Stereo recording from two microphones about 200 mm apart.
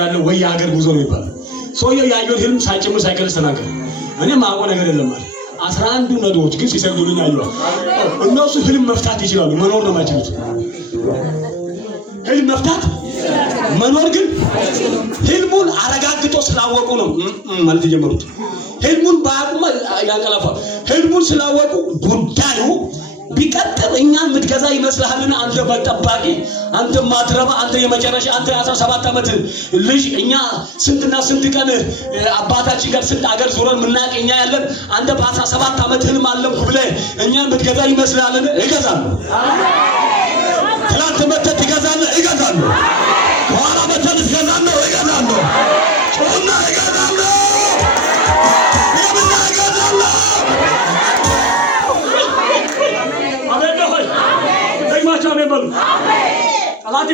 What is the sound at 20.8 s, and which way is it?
Music, 20° right (ahead or behind).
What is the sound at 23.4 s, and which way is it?
Speech, 20° right (ahead or behind).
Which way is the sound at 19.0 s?
20° right (ahead or behind).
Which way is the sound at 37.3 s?
20° right (ahead or behind).